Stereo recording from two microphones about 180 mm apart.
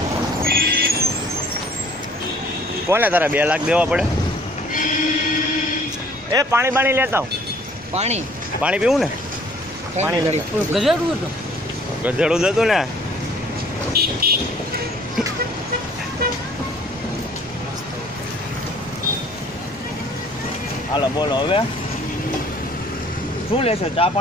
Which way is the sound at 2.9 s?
10° right (ahead or behind).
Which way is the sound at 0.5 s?
60° right (ahead or behind).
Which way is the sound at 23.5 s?
30° left (ahead or behind).